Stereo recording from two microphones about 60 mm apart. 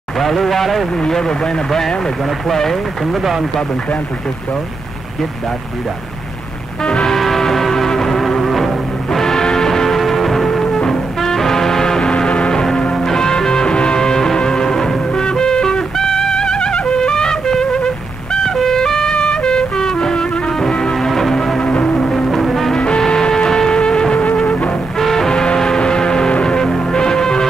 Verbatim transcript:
Well, Lou Waters and the Yerba Buena Band are going to play from the Dawn Club in San Francisco, Get Dot Free Dot.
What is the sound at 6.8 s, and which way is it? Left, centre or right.
Music, centre.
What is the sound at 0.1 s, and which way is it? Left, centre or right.
Speech, centre.